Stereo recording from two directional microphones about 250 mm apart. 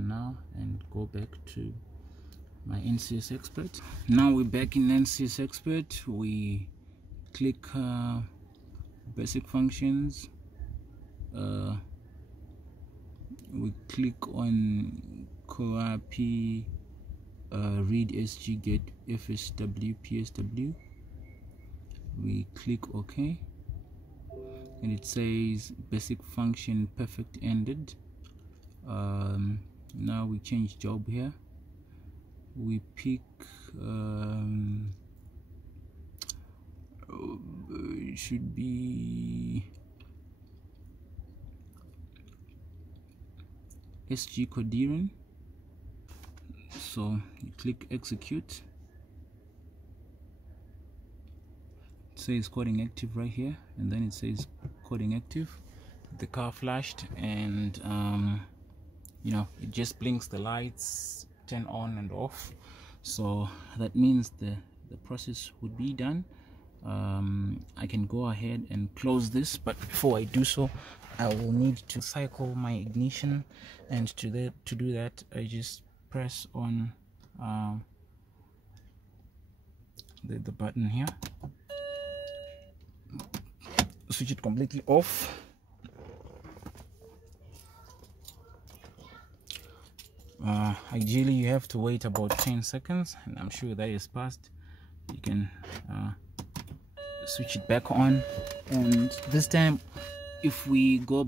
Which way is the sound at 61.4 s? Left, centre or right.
Centre.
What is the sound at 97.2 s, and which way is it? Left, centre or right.
Speech, centre.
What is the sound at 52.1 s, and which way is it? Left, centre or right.
Speech, centre.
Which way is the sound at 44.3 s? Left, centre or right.
Centre.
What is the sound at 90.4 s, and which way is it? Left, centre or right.
Speech, centre.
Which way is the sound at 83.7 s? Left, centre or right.
Centre.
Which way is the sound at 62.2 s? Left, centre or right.
Centre.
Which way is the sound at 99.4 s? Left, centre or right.
Centre.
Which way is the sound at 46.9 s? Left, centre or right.
Centre.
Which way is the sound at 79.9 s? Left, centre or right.
Centre.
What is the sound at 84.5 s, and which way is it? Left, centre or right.
Speech, centre.